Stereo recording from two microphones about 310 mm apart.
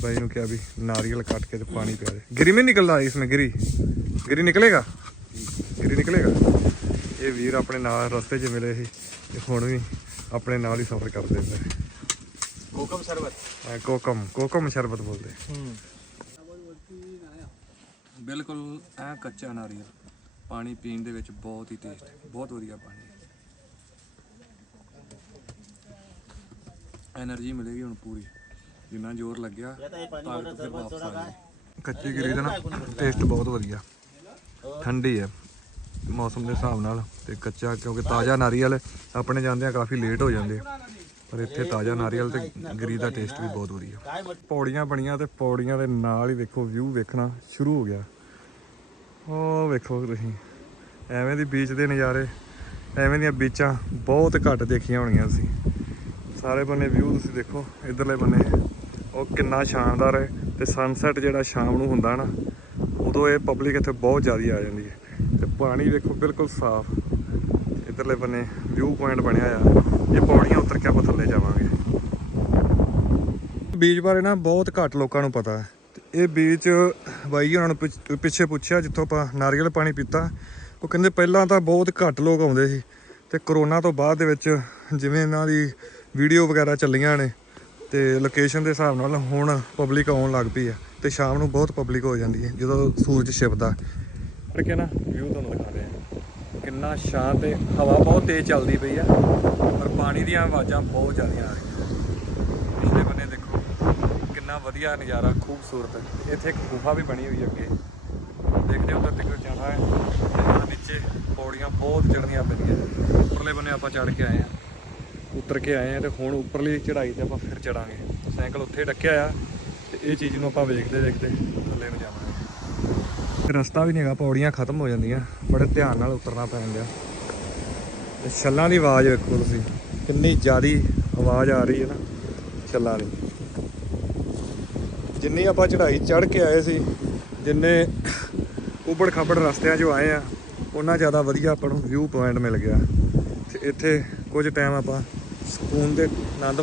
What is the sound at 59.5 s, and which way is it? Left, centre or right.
Speech, centre.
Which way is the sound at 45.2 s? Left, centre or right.
Right.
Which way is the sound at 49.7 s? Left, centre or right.
Centre.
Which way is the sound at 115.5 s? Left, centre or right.
Centre.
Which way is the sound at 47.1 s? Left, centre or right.
Right.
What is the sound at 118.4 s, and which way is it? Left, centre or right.
Speech, centre.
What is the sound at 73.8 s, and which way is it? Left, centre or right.
Speech, centre.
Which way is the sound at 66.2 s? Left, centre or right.
Right.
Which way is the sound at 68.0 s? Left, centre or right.
Centre.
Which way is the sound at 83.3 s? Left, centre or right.
Centre.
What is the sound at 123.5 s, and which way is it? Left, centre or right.
Speech, centre.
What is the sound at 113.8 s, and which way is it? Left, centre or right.
Speech, centre.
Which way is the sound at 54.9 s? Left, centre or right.
Centre.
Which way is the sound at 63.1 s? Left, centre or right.
Centre.